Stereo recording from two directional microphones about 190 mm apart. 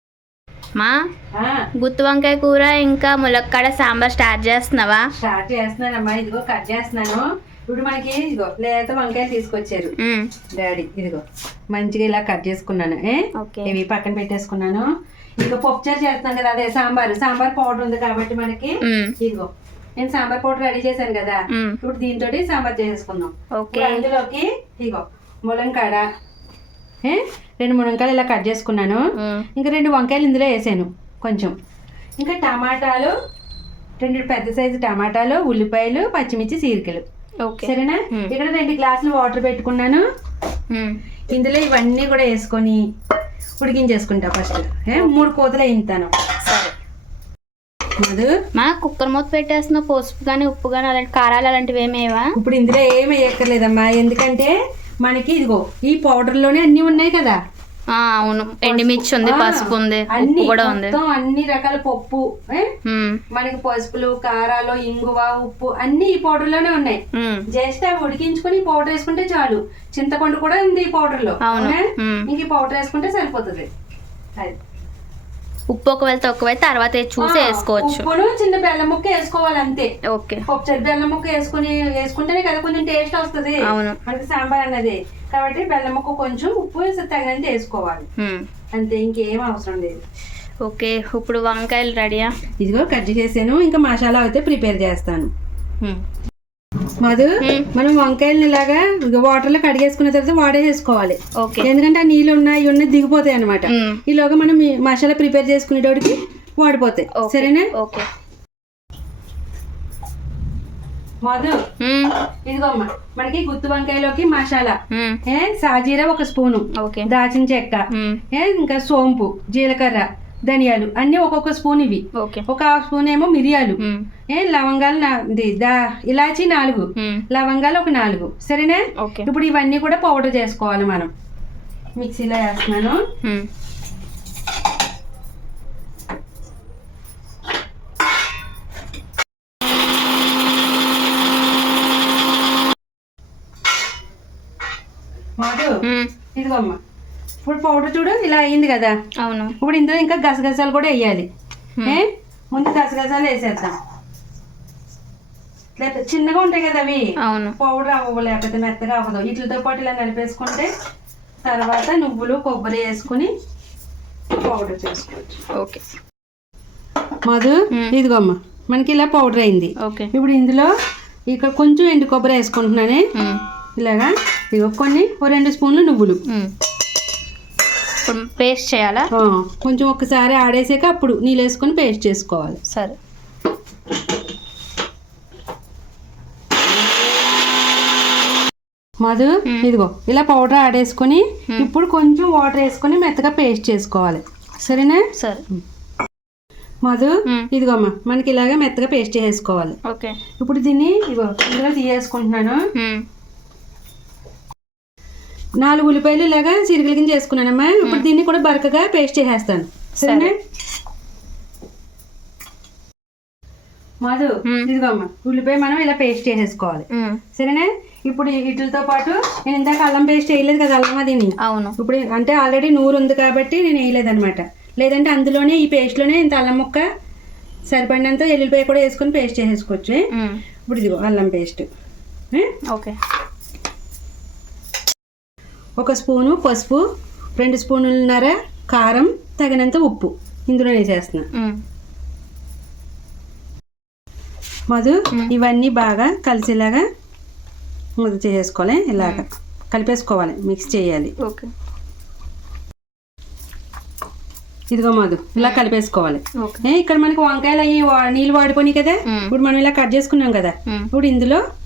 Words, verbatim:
మా గుత్తి వంకాయ కూర ఇంకా ములక్కాడ సాంబార్ స్టార్ట్ చేస్తున్నావా? స్టార్ట్ చేస్తున్నానమ్మా. ఇదిగో కట్ చేస్తున్నాను. ఇప్పుడు మనకి ఇదిగో లేత వంకాయలు తీసుకొచ్చారు డాడీ. ఇదిగో మంచిగా ఇలా కట్ చేసుకున్నాను. ఇవి పక్కన పెట్టేసుకున్నాను. ఇదిగో పప్పుచారు చేస్తున్నాను కదా, అదే సాంబార్ సాంబార్ పౌడర్ ఉంది కాబట్టి మనకి. ఇదిగో నేను సాంబార్ పౌడర్ రెడీ చేశాను కదా, ఇప్పుడు దీంతో సాంబార్ చేసేసుకుందాం. అందులోకి ఇదిగో ములంకాడ రెండు ములంకాయలు ఇలా కట్ చేసుకున్నాను. ఇంకా రెండు వంకాయలు ఇందులో వేసాను కొంచెం. ఇంకా టమాటాలు రెండు పెద్ద సైజు టమాటాలు, ఉల్లిపాయలు, పచ్చిమిర్చి, సీరికలు. సరేనా? ఇక్కడ రెండు గ్లాసులు వాటర్ పెట్టుకున్నాను. ఇందులో ఇవన్నీ కూడా వేసుకొని ఉడికించేసుకుంటా. ఫస్ట్ మూడు కూతలు వేయింతాను. సరే మధు, మా కుక్కర్ మూత పెట్టేస్తున్నావు. పసుపు కానీ ఉప్పు కానీ అలాంటి కారాలు అలాంటివి ఏమేవా? ఇప్పుడు ఇందులో ఏమి వేయక్కర్లేదమ్మా, ఎందుకంటే మనకి ఇదిగో ఈ పౌడర్ లోనే అన్ని ఉన్నాయి కదా. అవును, ఎండుమిర్చి ఉంది, పసుపు ఉంది, అన్ని కూడా ఉంది, అన్ని రకాల పప్పు మనకి పసుపులు, కారాలు, ఇంగువ, ఉప్పు అన్ని ఈ పౌడర్ లోనే ఉన్నాయి. జస్ట్ అవి ఉడికించుకుని ఈ పౌడర్ వేసుకుంటే చాలు. చింతపండు కూడా ఉంది ఈ పౌడర్ లో. ఇంక ఈ పౌడర్ వేసుకుంటే సరిపోతుంది. అది ఉప్పు ఒకవేళ తక్కువ తర్వాత చూసి వేసుకోవచ్చు. ఉప్పును చిన్న బెల్లం ముక్క వేసుకోవాలి అంతే. ఓకే, పప్పుచారు బెల్లం ముక్క వేసుకుని వేసుకుంటేనే కదా కొంచెం టేస్ట్ వస్తుంది మనకి సాంబార్ అన్నది. కాబట్టి బెల్లం ముక్క కొంచెం ఉప్పు తగినంత వేసుకోవాలి అంతే, ఇంకేం అవసరం లేదు. ఓకే, ఇప్పుడు వంకాయలు రెడీయా? ఇదిగో కట్ చేసాను. ఇంకా మసాలా అయితే ప్రిపేర్ చేస్తాను. మధు, మనం వంకాయలను ఇలాగా వాటర్ లో కడిగేసుకున్న తర్వాత వాడేసుకోవాలి. ఎందుకంటే ఆ నీళ్ళు ఉన్నాయి ఉన్నాయి దిగిపోతాయి అనమాట. ఈలోగా మనం మసాలా ప్రిపేర్ చేసుకునేటోడికి వాడిపోతాయి. సరేనా? మధు, ఇదిగోమ్మా మనకి గుత్తి వంకాయలోకి మసాలా సాజీరా ఒక స్పూను, దాచిన చెక్క, ఇంకా సోంపు, జీలకర్ర, ధనియాలు అన్ని ఒక్కొక్క స్పూన్. ఇవి ఒక హాఫ్ స్పూన్ ఏమో మిరియాలు, ఏ లవంగాలు ఇలాచి నాలుగు, లవంగాలు ఒక నాలుగు. సరేనా? ఇప్పుడు ఇవన్నీ కూడా పౌడర్ చేసుకోవాలి. మనం మిక్సీలో వేస్తున్నాను. మాధు, ఇదిగోమ్మా ఇప్పుడు పౌడర్ చూడు ఇలా అయింది కదా. అవును, ఇప్పుడు ఇందులో ఇంకా గసగసాలు కూడా వేయాలి. ముందు గసగసాలు వేసేద్దాం. లేకపోతే చిన్నగా ఉంటాయి కదా అవి. అవును, పౌడర్ అవ్వవు, లేకపోతే మెత్తగా అవ్వదు. వీటితో పాటు ఇలా నలిపేసుకుంటే తర్వాత నువ్వులు, కొబ్బరి వేసుకుని పౌడర్ చేసుకోవచ్చు. ఓకే మధు, ఇదిగోమ్మా మనకి ఇలా పౌడర్ అయింది. ఓకే, ఇప్పుడు ఇందులో ఇక్కడ కొంచెం ఎండు కొబ్బరి వేసుకుంటున్నానే ఇలాగా. ఇదిగో కొన్ని ఓ రెండు స్పూన్లు నువ్వులు పేస్ట్ చేయాలా? కొంచెం ఒకసారి ఆడేసాక అప్పుడు నీళ్ళు వేసుకొని పేస్ట్ చేసుకోవాలి. సరే, మధు, ఇదిగో ఇలా పౌడర్ ఆడేసుకొని ఇప్పుడు కొంచెం వాటర్ వేసుకొని మెత్తగా పేస్ట్ చేసుకోవాలి. సరేనా? సరే మధు, ఇదిగోమ్మా మనకి ఇలాగే మెత్తగా పేస్ట్ చేసుకోవాలి. ఓకే, ఇప్పుడు దీన్ని ఇదిగో ఇందులో తీసేసుకుంటున్నాను. నాలుగు ఉల్లిపాయలు ఇలాగా చిరుకల కింద చేసుకున్నానమ్మా. ఇప్పుడు దీన్ని కూడా బరకగా పేస్ట్ చేసేస్తాను. సరేనా? మధు, ఇదిగోమ్మా ఉల్లిపాయ మనం ఇలా పేస్ట్ చేసేసుకోవాలి. సరేనా? ఇప్పుడు వీటితో పాటు నేను ఇందాక అల్లం పేస్ట్ వేయలేదు కదా, అల్లం అది. అవును, ఇప్పుడు అంటే ఆల్రెడీ నూరు ఉంది కాబట్టి నేను వేయలేదు అనమాట. లేదంటే అందులోనే ఈ పేస్ట్లోనే ఇంత అల్లం ముక్క సరిపడినంత ఎల్లుల్లిపాయ కూడా వేసుకొని పేస్ట్ చేసేసుకోవచ్చు. ఇప్పుడు ఇదిగో అల్లం పేస్ట్. ఓకే, ఒక స్పూను పసుపు, రెండు స్పూనులున్నర కారం, తగినంత ఉప్పు ఇందులో వేసేస్తున్నా. మధు, ఇవన్నీ బాగా కలిసేలాగా ముద్ద చేసుకోవాలి. ఇలాగా కలిపేసుకోవాలి, మిక్స్ చేయాలి. ఓకే, ఇదిగో మధు ఇలా కలిపేసుకోవాలి. ఇక్కడ మనకి వంకాయలు అయ్యి నీళ్ళు వాడిపోయి కదా, ఇప్పుడు మనం ఇలా కట్ చేసుకున్నాం కదా, ఇప్పుడు ఇందులో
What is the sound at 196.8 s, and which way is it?
A woman's voice, 20° right (ahead or behind).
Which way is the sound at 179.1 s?
25° right (ahead or behind).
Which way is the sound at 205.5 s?
25° right (ahead or behind).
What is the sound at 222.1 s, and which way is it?
Speech, 20° right (ahead or behind).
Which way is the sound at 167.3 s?
25° right (ahead or behind).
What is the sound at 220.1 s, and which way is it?
Speech, 35° right (ahead or behind).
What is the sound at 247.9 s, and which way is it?
Speech, 25° right (ahead or behind).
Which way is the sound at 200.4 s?
15° right (ahead or behind).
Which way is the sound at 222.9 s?
40° right (ahead or behind).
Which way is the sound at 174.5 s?
15° right (ahead or behind).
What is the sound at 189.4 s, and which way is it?
A woman's voice, centre (ahead or behind).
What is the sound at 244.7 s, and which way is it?
Speech, 30° right (ahead or behind).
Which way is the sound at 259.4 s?
35° right (ahead or behind).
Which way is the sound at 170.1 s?
25° right (ahead or behind).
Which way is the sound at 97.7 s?
50° right (ahead or behind).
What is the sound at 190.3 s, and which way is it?
Speech, 25° right (ahead or behind).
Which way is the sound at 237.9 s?
35° right (ahead or behind).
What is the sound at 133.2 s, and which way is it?
Speech, 5° left (ahead or behind).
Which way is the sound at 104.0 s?
45° right (ahead or behind).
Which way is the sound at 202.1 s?
Centre (ahead or behind).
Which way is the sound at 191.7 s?
20° right (ahead or behind).